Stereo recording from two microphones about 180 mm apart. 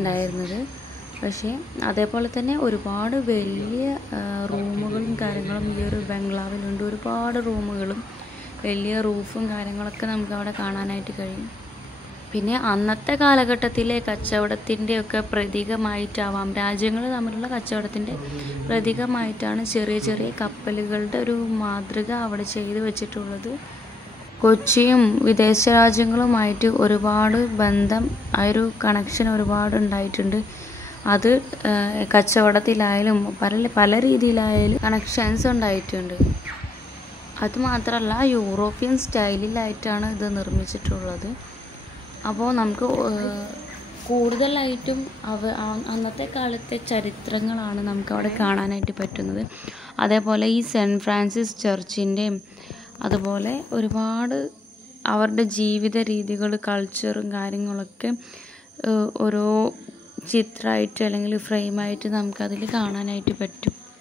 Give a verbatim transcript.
ഉണ്ടായിരുന്നത്. പക്ഷേ അതേപോലെ തന്നെ ഒരുപാട് വലിയ റൂമുകളും കാര്യങ്ങളും ഈ ഒരു ബംഗ്ലാവിലുണ്ട്. ഒരുപാട് റൂമുകളും വലിയ റൂഫും കാര്യങ്ങളൊക്കെ നമുക്ക് അവിടെ കാണാനായിട്ട് കഴിയും. പിന്നെ അന്നത്തെ കാലഘട്ടത്തിലെ കച്ചവടത്തിൻ്റെയൊക്കെ പ്രതീകമായിട്ടാവാം, രാജ്യങ്ങൾ തമ്മിലുള്ള കച്ചവടത്തിൻ്റെ പ്രതീകമായിട്ടാണ് ചെറിയ ചെറിയ കപ്പലുകളുടെ ഒരു മാതൃക അവിടെ ചെയ്തു വെച്ചിട്ടുള്ളത്. കൊച്ചിയും വിദേശ രാജ്യങ്ങളുമായിട്ട് ഒരുപാട് ബന്ധം, ആ ഒരു കണക്ഷൻ ഒരുപാട് ഉണ്ടായിട്ടുണ്ട്. അത് കച്ചവടത്തിലായാലും പല പല രീതിയിലായാലും കണക്ഷൻസ് ഉണ്ടായിട്ടുണ്ട്. അതുമാത്രമല്ല യൂറോപ്യൻ സ്റ്റൈലിലായിട്ടാണ് ഇത് നിർമ്മിച്ചിട്ടുള്ളത്. അപ്പോൾ നമുക്ക് കൂടുതലായിട്ടും അവ അന്നത്തെ കാലത്തെ ചരിത്രങ്ങളാണ് നമുക്ക് അവിടെ കാണാനായിട്ട് പറ്റുന്നത്. അതേപോലെ ഈ സെൻറ്റ് ഫ്രാൻസിസ് ചർച്ചിൻ്റെയും അതുപോലെ ഒരുപാട് അവരുടെ ജീവിത രീതികൾ, കൾച്ചറും കാര്യങ്ങളൊക്കെ ഓരോ ചിത്രമായിട്ട് അല്ലെങ്കിൽ ഫ്രെയിമായിട്ട് നമുക്കതിൽ കാണാനായിട്ട് പറ്റും.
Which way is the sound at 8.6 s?
10° left (ahead or behind).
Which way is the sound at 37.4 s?
10° left (ahead or behind).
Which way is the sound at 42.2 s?
10° left (ahead or behind).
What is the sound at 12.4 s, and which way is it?
A woman's voice, 10° left (ahead or behind).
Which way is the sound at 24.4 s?
15° left (ahead or behind).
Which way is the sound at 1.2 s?
15° left (ahead or behind).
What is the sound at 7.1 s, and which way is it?
A woman's voice, 15° left (ahead or behind).